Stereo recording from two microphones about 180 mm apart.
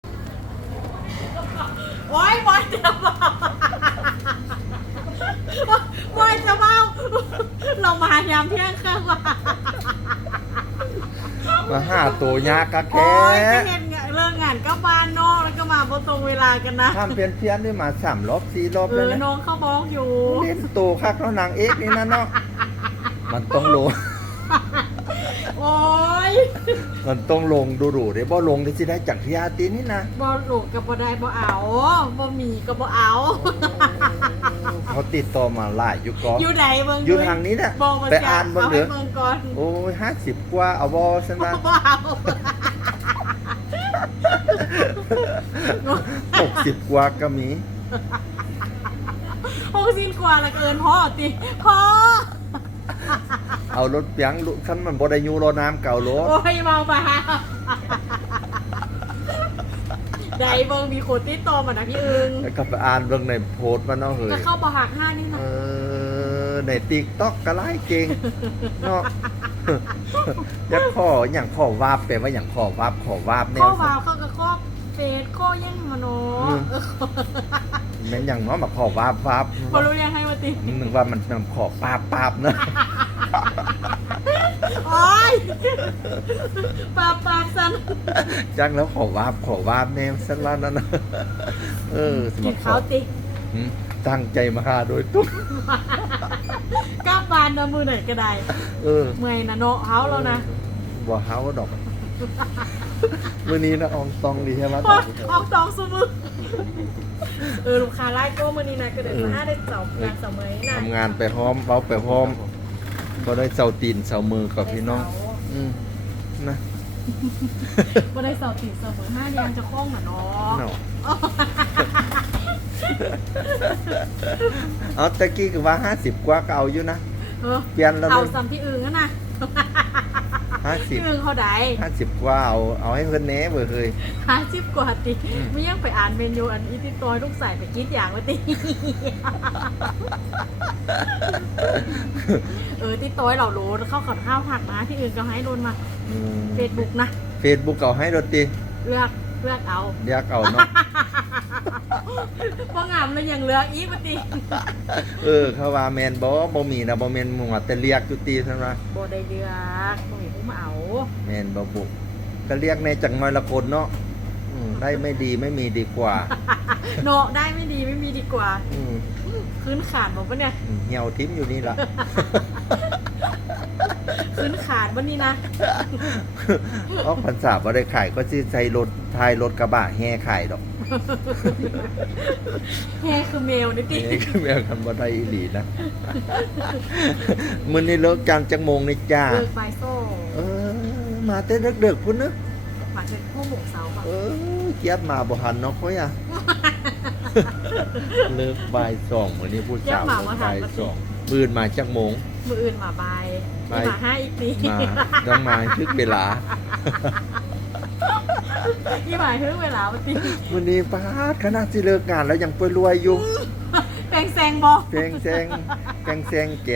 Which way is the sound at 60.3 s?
20° left (ahead or behind).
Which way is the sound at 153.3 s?
15° left (ahead or behind).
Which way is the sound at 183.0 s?
15° left (ahead or behind).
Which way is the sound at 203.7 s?
15° left (ahead or behind).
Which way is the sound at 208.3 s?
15° left (ahead or behind).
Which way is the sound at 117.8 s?
20° left (ahead or behind).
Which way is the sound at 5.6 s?
10° left (ahead or behind).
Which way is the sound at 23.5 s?
15° left (ahead or behind).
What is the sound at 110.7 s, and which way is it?
Speech, 20° left (ahead or behind).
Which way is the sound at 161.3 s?
15° left (ahead or behind).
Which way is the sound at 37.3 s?
5° left (ahead or behind).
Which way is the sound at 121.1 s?
15° left (ahead or behind).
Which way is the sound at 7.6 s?
15° left (ahead or behind).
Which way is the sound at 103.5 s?
15° left (ahead or behind).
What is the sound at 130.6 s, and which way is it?
Speech, 15° left (ahead or behind).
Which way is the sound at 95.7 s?
15° left (ahead or behind).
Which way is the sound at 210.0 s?
15° left (ahead or behind).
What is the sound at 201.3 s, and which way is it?
Speech, 20° left (ahead or behind).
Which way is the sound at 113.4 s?
20° left (ahead or behind).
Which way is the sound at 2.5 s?
15° left (ahead or behind).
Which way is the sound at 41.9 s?
20° left (ahead or behind).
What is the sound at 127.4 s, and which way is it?
A woman's voice, 15° left (ahead or behind).